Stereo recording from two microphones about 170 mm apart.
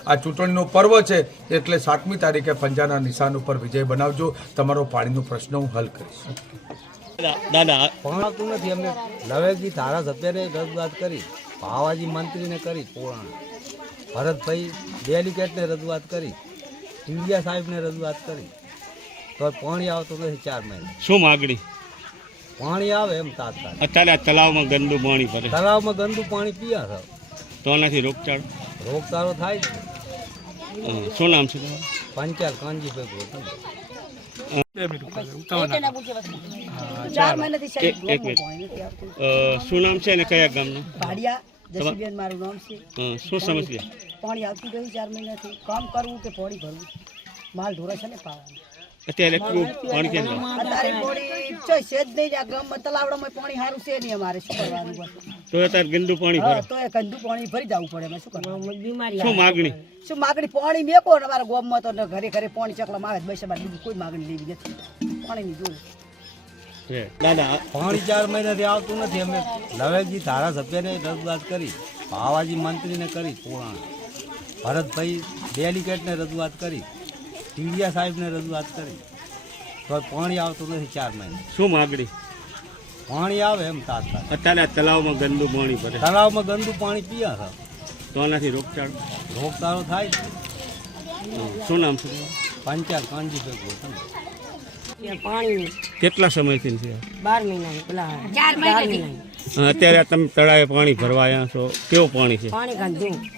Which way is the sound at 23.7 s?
60° right (ahead or behind).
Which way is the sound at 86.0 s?
10° right (ahead or behind).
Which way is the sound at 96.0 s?
90° right.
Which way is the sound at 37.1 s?
15° right (ahead or behind).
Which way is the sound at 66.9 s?
75° right (ahead or behind).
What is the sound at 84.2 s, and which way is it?
Speech, 85° right.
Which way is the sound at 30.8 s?
55° right (ahead or behind).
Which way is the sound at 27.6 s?
55° right (ahead or behind).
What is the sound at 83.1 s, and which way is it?
Speech, 5° right (ahead or behind).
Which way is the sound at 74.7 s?
10° right (ahead or behind).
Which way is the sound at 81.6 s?
90° right.